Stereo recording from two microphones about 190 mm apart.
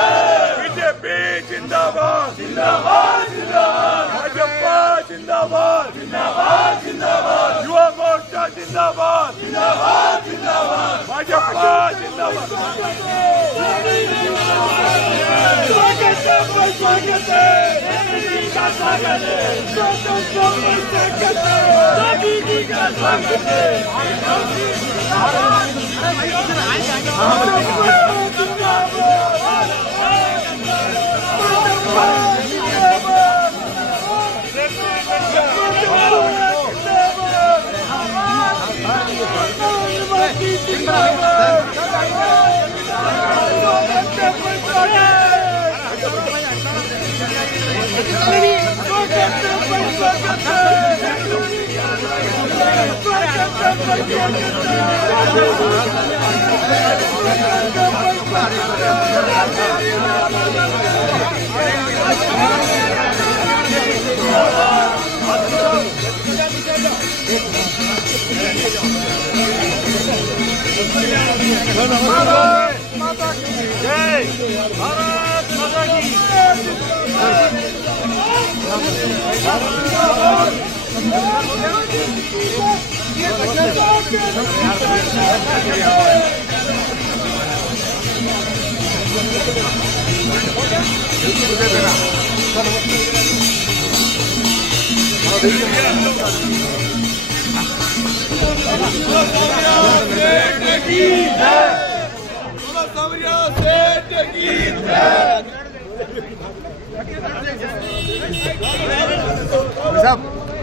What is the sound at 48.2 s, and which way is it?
Music, 50° right (ahead or behind).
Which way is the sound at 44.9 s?
50° left (ahead or behind).